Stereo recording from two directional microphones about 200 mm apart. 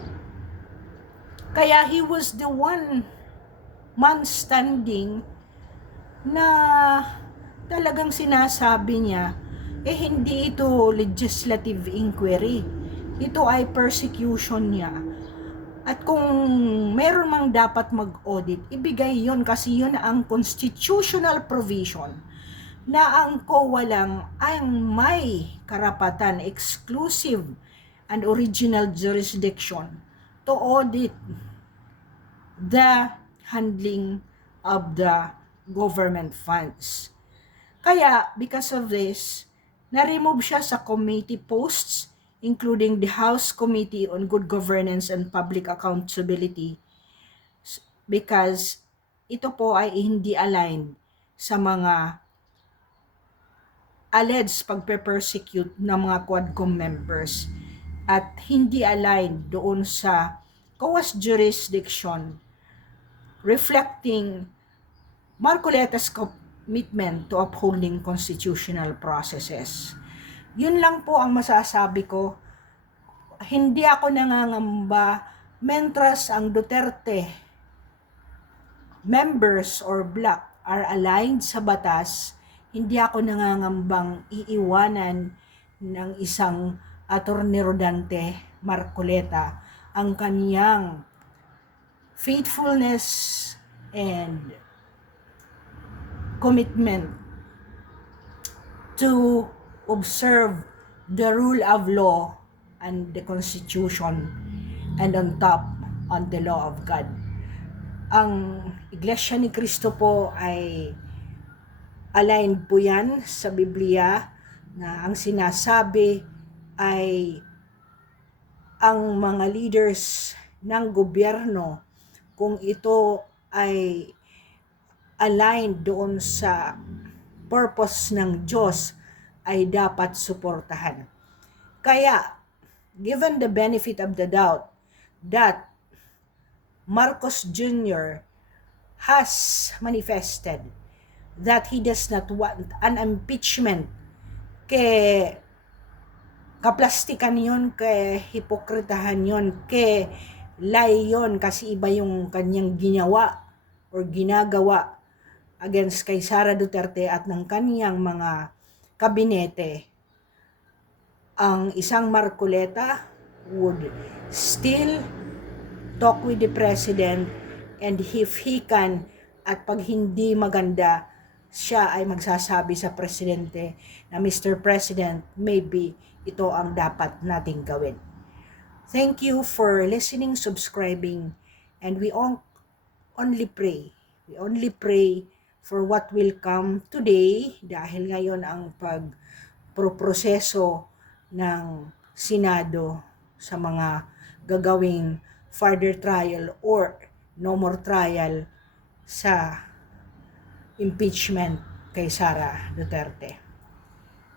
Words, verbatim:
Kaya he was the one man standing na talagang sinasabi niya, eh hindi ito legislative inquiry. Ito ay persecution niya. At kung meron mang dapat mag-audit, ibigay yon kasi yun ang constitutional provision na ang C O A lang ang may karapatan, exclusive and original jurisdiction to audit the handling of the government funds. Kaya, because of this, na-remove siya sa committee posts, including the House Committee on Good Governance and Public Accountability, because ito po ay hindi aligned sa mga alleged pagpe-persecute ng mga Quadcom members at hindi aligned doon sa C O A's jurisdiction, reflecting Marcoleta's commitment to upholding constitutional processes. Yun lang po ang masasabi ko. Hindi ako nangangamba mentras ang Duterte members or bloc are aligned sa batas. Hindi ako nangangambang iiwanan ng isang Attorney Rodante Marcoleta ang kaniyang faithfulness and commitment to observe the rule of law and the Constitution, and on top, on the law of God. Ang Iglesia ni Cristo po ay aligned po yan sa Biblia na ang sinasabi ay ang mga leaders ng gobyerno, kung ito ay aligned doon sa purpose ng Diyos, ay dapat suportahan. Kaya, given the benefit of the doubt that Marcos Junior has manifested that he does not want an impeachment, kay kaplastikan yun, kay hipokritahan yun, kay lie yun, kasi iba yung kanyang ginawa or ginagawa against kay Sara Duterte at ng kanyang mga kabinete. Ang isang Marcoleta would still talk with the president, and if he can, at pag hindi maganda, siya ay magsasabi sa presidente na Mister President, maybe ito ang dapat nating gawin. Thank you for listening, subscribing, and we only pray. We only pray for what will come today, dahil ngayon ang pagproproseso ng Senado sa mga gagawing further trial or no more trial sa impeachment kay Sara Duterte.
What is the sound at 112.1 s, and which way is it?
Speech, 35° left (ahead or behind).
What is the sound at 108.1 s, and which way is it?
Speech, 30° left (ahead or behind).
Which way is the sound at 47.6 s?
25° left (ahead or behind).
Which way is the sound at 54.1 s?
25° left (ahead or behind).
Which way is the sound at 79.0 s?
30° left (ahead or behind).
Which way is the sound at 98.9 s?
30° left (ahead or behind).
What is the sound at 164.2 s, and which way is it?
A woman's voice, 35° left (ahead or behind).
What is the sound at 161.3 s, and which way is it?
A woman's voice, 35° left (ahead or behind).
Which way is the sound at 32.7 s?
25° left (ahead or behind).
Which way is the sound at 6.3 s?
25° left (ahead or behind).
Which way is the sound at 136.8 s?
35° left (ahead or behind).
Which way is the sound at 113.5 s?
35° left (ahead or behind).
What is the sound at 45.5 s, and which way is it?
Speech, 25° left (ahead or behind).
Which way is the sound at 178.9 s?
35° left (ahead or behind).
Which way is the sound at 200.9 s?
35° left (ahead or behind).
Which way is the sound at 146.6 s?
30° left (ahead or behind).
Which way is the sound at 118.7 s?
35° left (ahead or behind).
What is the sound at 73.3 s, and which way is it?
Speech, 25° left (ahead or behind).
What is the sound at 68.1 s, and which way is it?
Speech, 25° left (ahead or behind).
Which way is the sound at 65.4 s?
25° left (ahead or behind).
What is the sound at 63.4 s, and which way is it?
Speech, 25° left (ahead or behind).